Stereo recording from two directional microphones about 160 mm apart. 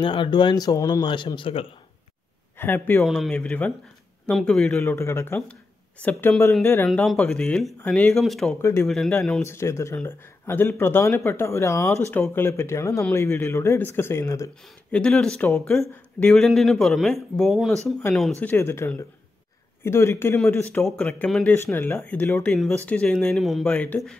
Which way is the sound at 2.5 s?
15° left (ahead or behind).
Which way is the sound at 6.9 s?
5° left (ahead or behind).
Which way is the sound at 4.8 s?
15° left (ahead or behind).